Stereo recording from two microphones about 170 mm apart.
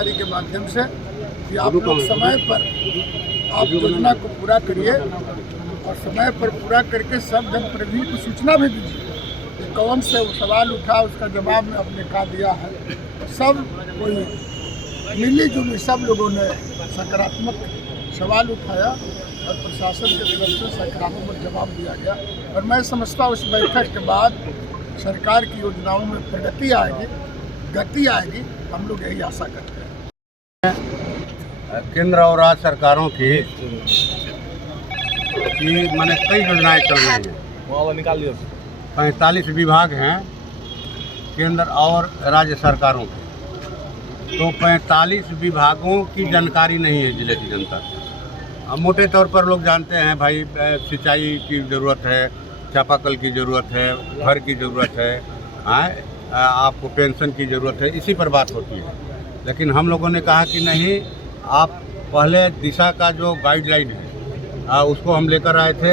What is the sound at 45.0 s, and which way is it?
A man's voice, 30° left (ahead or behind).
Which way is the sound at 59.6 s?
25° left (ahead or behind).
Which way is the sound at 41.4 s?
25° left (ahead or behind).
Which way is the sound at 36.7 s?
25° left (ahead or behind).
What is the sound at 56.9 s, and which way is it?
A man's voice, 30° left (ahead or behind).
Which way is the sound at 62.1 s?
30° left (ahead or behind).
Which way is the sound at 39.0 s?
25° left (ahead or behind).